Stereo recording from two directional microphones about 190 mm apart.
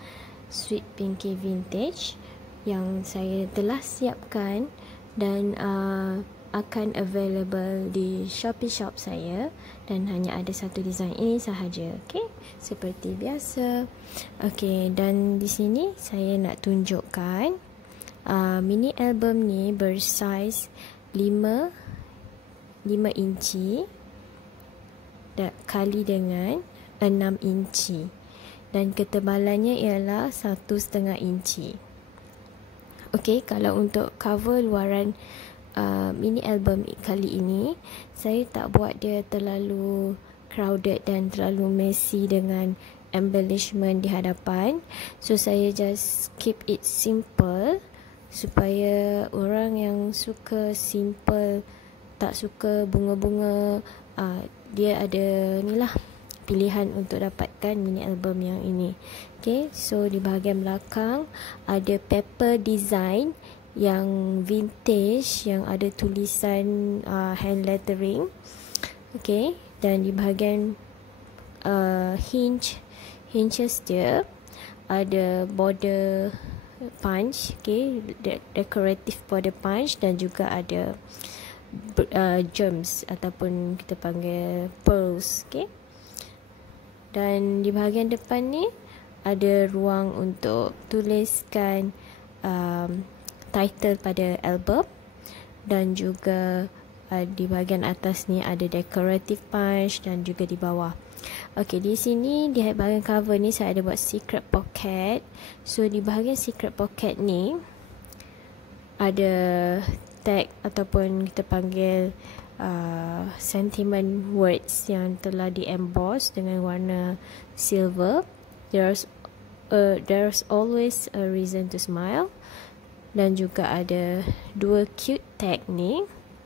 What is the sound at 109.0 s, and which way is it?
A woman's voice, 35° left (ahead or behind).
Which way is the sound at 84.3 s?
35° left (ahead or behind).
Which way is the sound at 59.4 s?
30° left (ahead or behind).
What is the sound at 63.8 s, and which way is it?
A woman's voice, 35° left (ahead or behind).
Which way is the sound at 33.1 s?
35° left (ahead or behind).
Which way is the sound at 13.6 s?
30° left (ahead or behind).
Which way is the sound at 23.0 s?
35° left (ahead or behind).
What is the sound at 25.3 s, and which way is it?
A woman's voice, 35° left (ahead or behind).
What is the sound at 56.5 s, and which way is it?
Speech, 35° left (ahead or behind).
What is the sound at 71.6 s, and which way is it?
Speech, 30° left (ahead or behind).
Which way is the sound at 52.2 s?
35° left (ahead or behind).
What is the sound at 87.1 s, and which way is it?
Speech, 35° left (ahead or behind).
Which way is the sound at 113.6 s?
35° left (ahead or behind).